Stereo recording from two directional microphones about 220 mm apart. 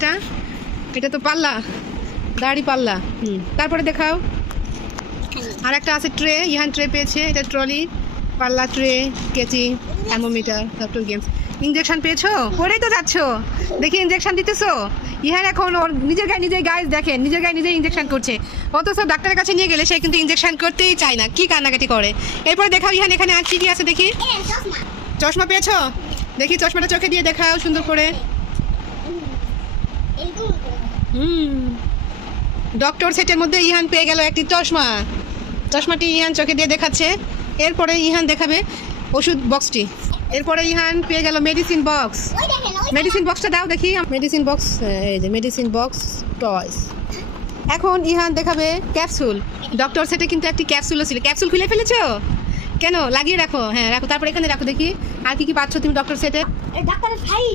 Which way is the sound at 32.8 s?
10° left (ahead or behind).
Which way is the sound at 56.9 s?
25° right (ahead or behind).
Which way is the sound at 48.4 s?
15° right (ahead or behind).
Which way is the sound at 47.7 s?
Centre (ahead or behind).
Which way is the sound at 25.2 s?
15° left (ahead or behind).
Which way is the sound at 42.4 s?
20° right (ahead or behind).